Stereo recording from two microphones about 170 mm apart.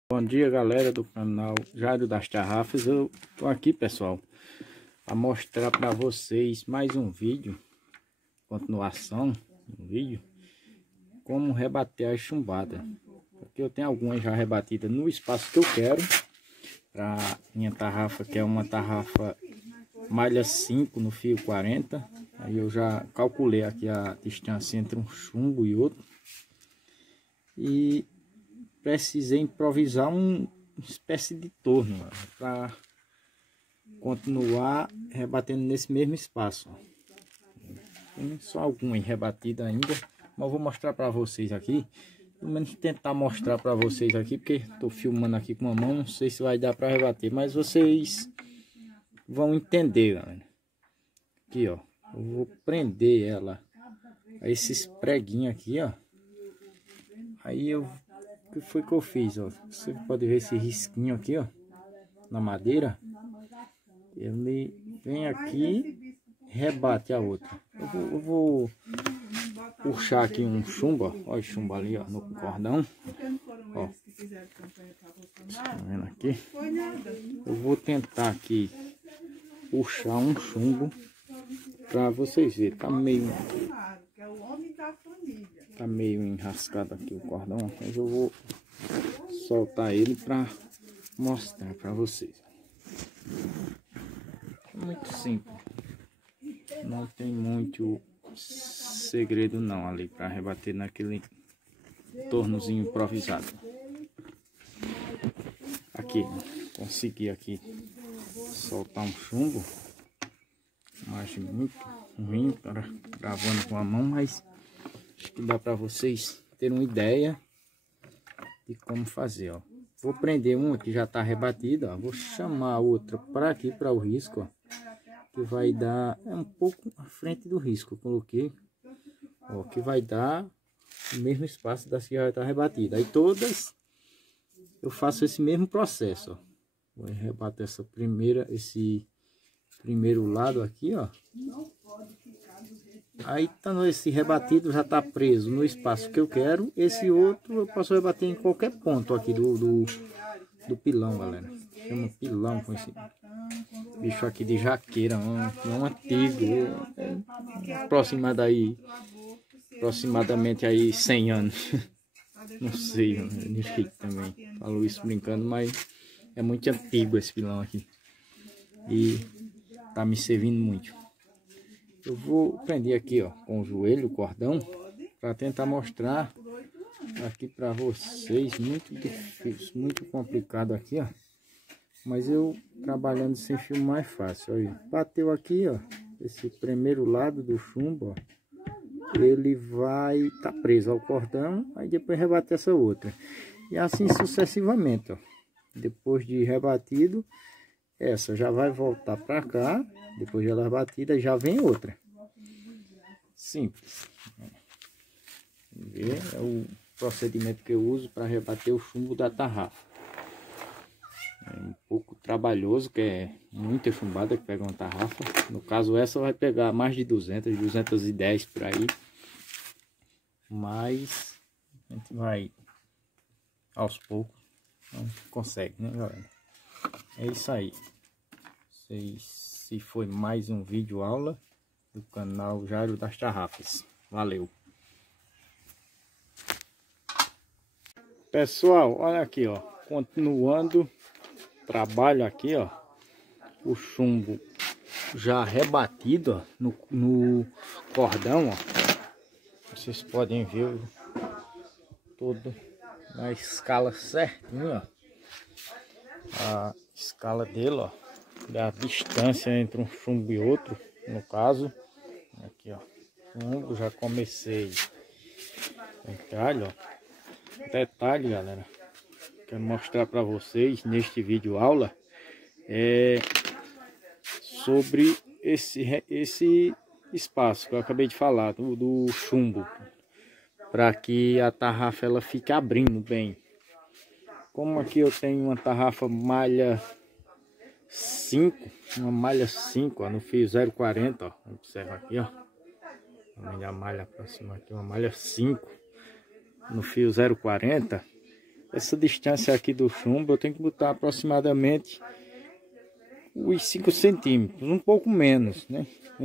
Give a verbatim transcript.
Bom dia, galera do canal Jairo das Tarrafas. Eu tô aqui, pessoal, para mostrar para vocês mais um vídeo, continuação do vídeo, como rebater a chumbada. Porque eu tenho algumas já rebatidas no espaço que eu quero. Para minha tarrafa, que é uma tarrafa malha cinco no fio quarenta. Aí eu já calculei aqui a distância entre um chumbo e outro. E precisei improvisar um, uma espécie de torno para continuar rebatendo nesse mesmo espaço. Tem só algumas rebatidas ainda, mas eu vou mostrar para vocês aqui. Pelo menos tentar mostrar para vocês aqui, porque estou filmando aqui com uma mão, não sei se vai dar para rebater, mas vocês vão entender, galera. Aqui, ó, eu vou prender ela a esses preguinhos aqui, ó. Aí eu, o que foi que eu fiz, ó? Você pode ver esse risquinho aqui, ó, na madeira. Ele vem aqui, rebate a outra. Eu vou, eu vou puxar aqui um chumbo, ó, olha o chumbo ali, ó, no cordão. Ó, tá vendo aqui? Eu vou tentar aqui puxar um chumbo para vocês verem. Tá meio Tá meio enrascado aqui o cordão, mas eu vou soltar ele para mostrar para vocês. Muito simples, não tem muito segredo não ali para rebater naquele tornozinho improvisado. Aqui, consegui aqui soltar um chumbo, mas muito ruim, cara, gravando com a mão, mas acho que dá para vocês terem uma ideia de como fazer, ó. Vou prender uma que já está rebatida, ó. Vou chamar a outra para aqui, para o risco, ó, que vai dar, é um pouco à frente do risco, eu coloquei, ó, que vai dar o mesmo espaço das que já está rebatida. Aí todas eu faço esse mesmo processo, ó. Vou rebater essa primeira, esse primeiro lado aqui, ó. Aí tá no, esse rebatido já tá preso no espaço que eu quero. Esse outro eu posso rebater em qualquer ponto aqui do, do, do pilão, galera. Chama pilão com esse bicho aqui de jaqueira, um, um antigo, é, aproximado aí, aproximadamente aí cem anos. Não sei, eu também falo isso brincando, mas é muito antigo esse pilão aqui. E tá me servindo muito. Eu vou prender aqui, ó, com o joelho, o cordão, para tentar mostrar aqui para vocês. Muito difícil, muito complicado aqui, ó. Mas eu trabalhando sem fio mais fácil. Olha, bateu aqui, ó, esse primeiro lado do chumbo, ó, ele vai estar tá preso ao cordão, aí depois rebater essa outra. E assim sucessivamente, ó. Depois de rebatido, essa já vai voltar para cá. Depois de ela batida, já vem outra. Simples. Vamos ver, é o procedimento que eu uso para rebater o chumbo da tarrafa. É um pouco trabalhoso, que é muita chumbada que pega uma tarrafa. No caso, essa vai pegar mais de duzentas, duzentas e dez por aí. Mas a gente vai aos poucos. Não consegue, né, galera? É isso aí. Se foi mais um vídeo aula do canal Jairo das Tarrafas. Valeu. Pessoal, olha aqui, ó. Continuando trabalho aqui, ó. O chumbo já rebatido, ó, no, no cordão, ó. Vocês podem ver todo na escala certinho, ó. A escala dele, ó, da distância entre um chumbo e outro, no caso, aqui, ó, chumbo, já comecei detalhe, ó, detalhe, galera, quero mostrar para vocês neste vídeo aula é sobre esse esse espaço que eu acabei de falar do, do chumbo, para que a tarrafa ela fique abrindo bem. Como aqui eu tenho uma tarrafa malha cinco, uma malha cinco, ó, no fio zero quarenta, ó, observa aqui, ó, a malha próxima aqui, uma malha cinco, no fio zero quarenta, essa distância aqui do chumbo eu tenho que botar aproximadamente os cinco centímetros, um pouco menos, né?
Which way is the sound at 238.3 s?
Centre (ahead or behind).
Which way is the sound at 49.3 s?
Centre (ahead or behind).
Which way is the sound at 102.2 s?
25° left (ahead or behind).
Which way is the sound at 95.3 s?
20° left (ahead or behind).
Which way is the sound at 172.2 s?
5° right (ahead or behind).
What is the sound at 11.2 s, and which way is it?
Speech, centre (ahead or behind).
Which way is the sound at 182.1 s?
15° right (ahead or behind).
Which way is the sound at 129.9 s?
Centre (ahead or behind).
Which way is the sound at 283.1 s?
5° left (ahead or behind).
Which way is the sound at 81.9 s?
10° left (ahead or behind).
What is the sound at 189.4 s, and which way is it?
Speech, 15° right (ahead or behind).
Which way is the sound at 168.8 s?
Centre (ahead or behind).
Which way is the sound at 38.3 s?
5° left (ahead or behind).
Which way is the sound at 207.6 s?
Centre (ahead or behind).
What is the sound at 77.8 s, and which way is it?
Speech, 5° left (ahead or behind).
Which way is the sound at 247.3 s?
Centre (ahead or behind).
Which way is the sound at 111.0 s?
10° left (ahead or behind).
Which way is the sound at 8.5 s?
Centre (ahead or behind).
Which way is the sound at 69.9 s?
30° left (ahead or behind).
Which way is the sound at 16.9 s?
Centre (ahead or behind).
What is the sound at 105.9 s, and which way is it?
Speech, 10° left (ahead or behind).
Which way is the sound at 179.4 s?
15° right (ahead or behind).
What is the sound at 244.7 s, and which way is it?
Rub, centre (ahead or behind).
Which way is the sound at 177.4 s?
5° right (ahead or behind).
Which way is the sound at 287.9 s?
5° left (ahead or behind).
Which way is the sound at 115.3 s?
5° right (ahead or behind).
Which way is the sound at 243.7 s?
10° left (ahead or behind).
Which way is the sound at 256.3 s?
10° right (ahead or behind).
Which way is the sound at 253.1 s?
5° right (ahead or behind).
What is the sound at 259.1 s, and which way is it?
Speech, 5° left (ahead or behind).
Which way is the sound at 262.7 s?
5° right (ahead or behind).